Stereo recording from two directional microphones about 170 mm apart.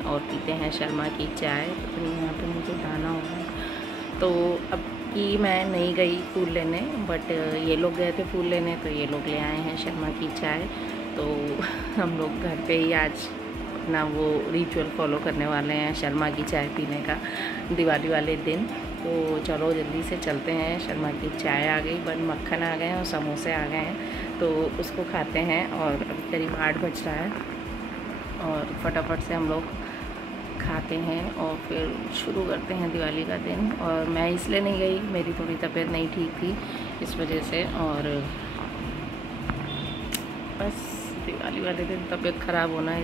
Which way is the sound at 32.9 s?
20° left (ahead or behind).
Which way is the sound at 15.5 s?
20° left (ahead or behind).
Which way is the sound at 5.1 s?
20° left (ahead or behind).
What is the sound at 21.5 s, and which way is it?
Music, 20° left (ahead or behind).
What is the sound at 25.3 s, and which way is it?
Speech, 20° left (ahead or behind).